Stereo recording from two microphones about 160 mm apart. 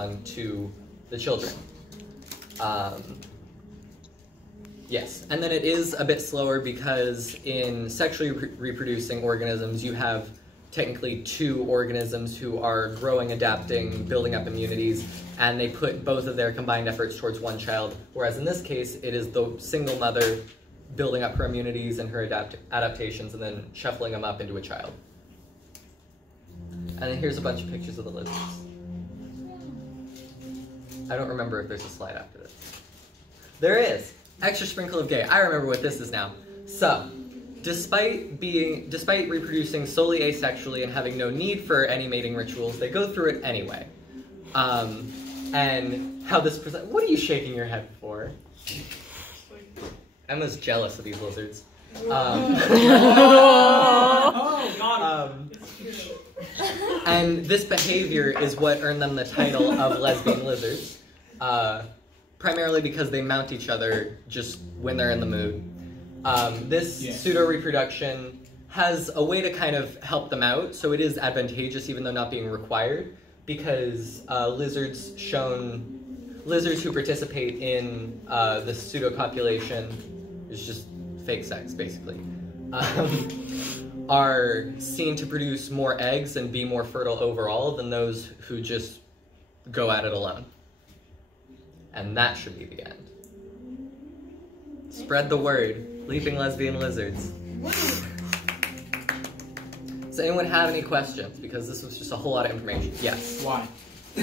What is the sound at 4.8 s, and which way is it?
Speech, 20° right (ahead or behind).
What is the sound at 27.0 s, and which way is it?
A man's voice, 20° right (ahead or behind).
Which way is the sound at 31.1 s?
15° right (ahead or behind).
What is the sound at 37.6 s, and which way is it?
A man's voice, 20° right (ahead or behind).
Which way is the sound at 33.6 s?
15° right (ahead or behind).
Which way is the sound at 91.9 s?
15° right (ahead or behind).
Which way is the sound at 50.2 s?
80° right.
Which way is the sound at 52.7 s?
5° right (ahead or behind).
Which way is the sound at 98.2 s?
70° right (ahead or behind).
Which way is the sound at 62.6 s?
20° right (ahead or behind).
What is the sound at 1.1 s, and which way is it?
Speech, 20° right (ahead or behind).